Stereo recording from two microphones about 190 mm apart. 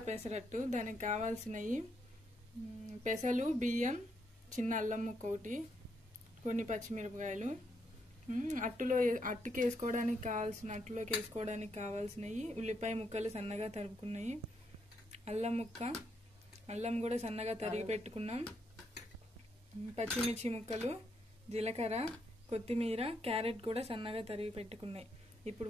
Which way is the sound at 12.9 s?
35° right (ahead or behind).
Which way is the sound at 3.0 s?
40° right (ahead or behind).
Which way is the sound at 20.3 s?
35° right (ahead or behind).